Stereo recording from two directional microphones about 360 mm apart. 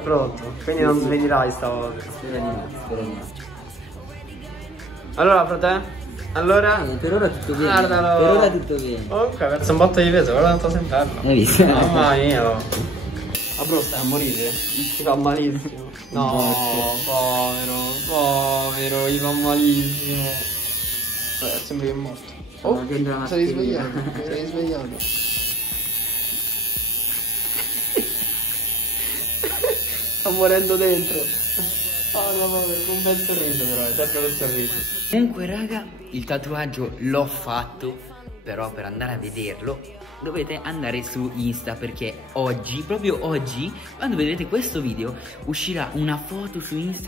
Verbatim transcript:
Pronto, quindi sì, non sì. svenirai stavolta. Spero spero di no. Allora frate, allora? Eh, per ora tutto bene. Guardalo. Per ora tutto bene. Ok, perso un botto di peso, guarda quanto sei bello. Hai visto? Mamma mia. Ma bro, stai a morire? Ti fa malissimo. No, povero, povero, gli fa malissimo. Beh, sembra che è morto. Oh, no, sei svegliato, sei svegliato. Sta morendo dentro. Oh no, povero, con un bel sorriso però, è sempre quel sorriso. Comunque raga, il tatuaggio l'ho fatto, però per andare a vederlo dovete andare su Insta, perché oggi, proprio oggi, quando vedrete questo video, uscirà una foto su Insta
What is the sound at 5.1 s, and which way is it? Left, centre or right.
Speech, centre.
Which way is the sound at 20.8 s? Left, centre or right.
Centre.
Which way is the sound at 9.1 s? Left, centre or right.
Centre.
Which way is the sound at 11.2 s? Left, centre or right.
Centre.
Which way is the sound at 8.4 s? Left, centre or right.
Centre.